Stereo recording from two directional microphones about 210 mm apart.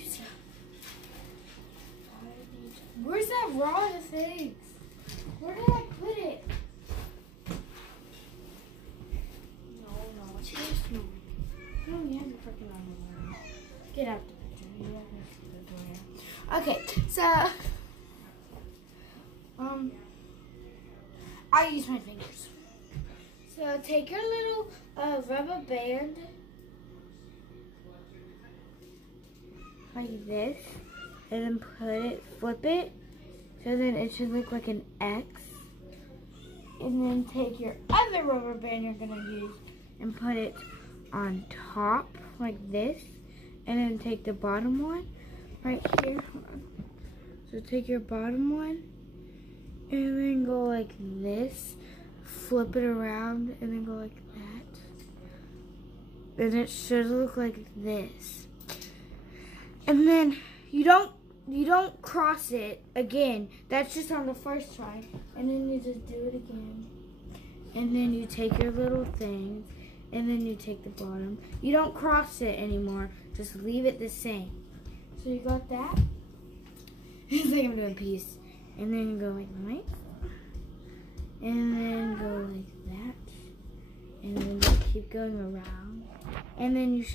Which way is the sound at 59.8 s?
5° left (ahead or behind).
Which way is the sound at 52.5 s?
5° left (ahead or behind).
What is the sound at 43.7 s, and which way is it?
A woman's voice, 10° left (ahead or behind).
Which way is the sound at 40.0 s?
10° left (ahead or behind).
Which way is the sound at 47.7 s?
5° left (ahead or behind).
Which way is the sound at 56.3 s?
5° left (ahead or behind).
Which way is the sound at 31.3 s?
5° left (ahead or behind).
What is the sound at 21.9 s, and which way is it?
Music, 15° left (ahead or behind).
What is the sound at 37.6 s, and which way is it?
A woman's voice, 25° left (ahead or behind).